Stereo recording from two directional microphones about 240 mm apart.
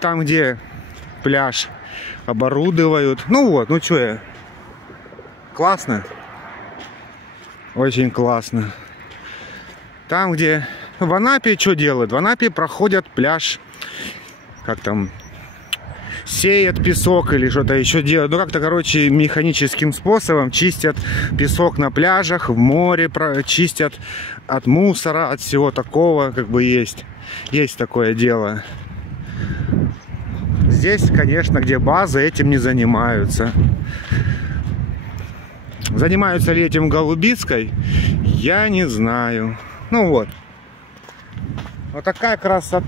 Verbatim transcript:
Там, где пляж оборудуют. Ну вот, ну что я. Классно. Очень классно. Там, где в Анапе что делают? В Анапе проходят пляж. Как там? Сеят песок или что-то еще делают. Ну, как-то, короче, механическим способом чистят песок на пляжах, в море чистят от мусора, от всего такого, как бы есть. Есть такое дело. Здесь, конечно, где база, этим не занимаются. Занимаются ли этим в Голубицкой, я не знаю. Ну вот. Вот такая красота.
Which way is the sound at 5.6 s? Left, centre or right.
Centre.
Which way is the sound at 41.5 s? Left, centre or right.
Centre.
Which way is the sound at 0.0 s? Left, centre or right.
Left.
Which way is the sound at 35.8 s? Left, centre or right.
Left.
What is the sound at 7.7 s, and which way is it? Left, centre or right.
Speech, centre.